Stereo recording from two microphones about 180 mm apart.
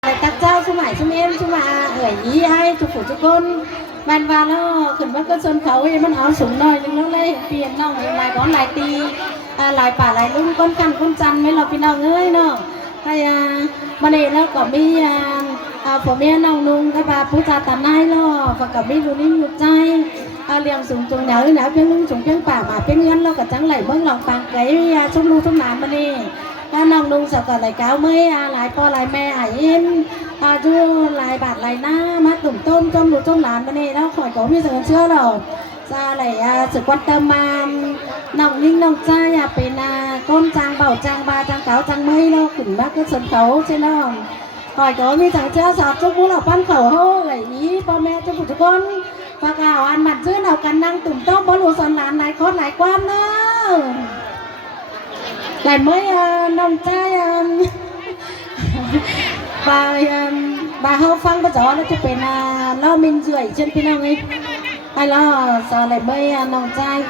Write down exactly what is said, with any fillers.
ตักเจ้าสมัยสมัยสมัยเอ๋ยยี่ให้ทุกผู้ทุกคนบ้านวาแล้วขึ้นว่าก็ชนเขาเองมันเอาสูงหน่อยนึงแล้วเลยเปลี่ยนน้องลายก้อนลายตีลายป่าลายลุ่มก้อนกันก้อนจันไม่เราพี่น้องเอ้ยเนาะให้มาเนี่ยแล้วก็มีผมมีน้องนุ่งก็บาผู้จ่าตันได้ล่อฝักกับมีดูนิ่มหยุดใจเลี้ยงสูงจงเหนือเหนือเพียงลุ่มสูงเพียงป่ามาเป็นเงินเราก็จังไหลเมื่อหลอกปังไก่ชุ่มลูชุ่มหนามมาเนี่ยน้องนุ่งสักก่อนไหลก้าวเมื่อหลายปอหลายแม่หายอินดูหลายบาทหลายหน้ามัดตุ่มต้มต้มดูต้มหนามมาเนี่ยแล้วข่อยก็มีสังเชื่อเราจะไหลสึกวัดเติมมาน้องนิ่งน้องจ้าอย่าเป็นก้นจางเบาจางบาจางเก๋าจางเมื่อเราขึ้นมากก็สนเขาใช่ไหมข่อยก็มีสังเชื่อสอบทุกผู้เหล่าปั้นเขาเขาไหลนี้พ่อแม่เจ้าผู้ทุกคนฝากเอาอันบัดซื้อเอากันนั่งตุ่มต้มบอลลูสอนหลานหลายคอหลายความเนาะหลายเมื่อน้องจ้าบาบาเขาฟังภาษาแล้วจะเป็นเล่ามินสวยเช่นพี่น้องไงไอ้ล่ะสาวหลายเมื่อน้องจ้า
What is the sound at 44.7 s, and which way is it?
A woman's voice, 35° left (ahead or behind).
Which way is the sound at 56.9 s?
30° left (ahead or behind).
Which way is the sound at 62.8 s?
30° left (ahead or behind).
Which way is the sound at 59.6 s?
30° left (ahead or behind).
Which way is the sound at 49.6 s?
30° left (ahead or behind).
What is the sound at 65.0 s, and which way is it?
A woman's voice, 30° left (ahead or behind).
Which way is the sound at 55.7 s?
30° left (ahead or behind).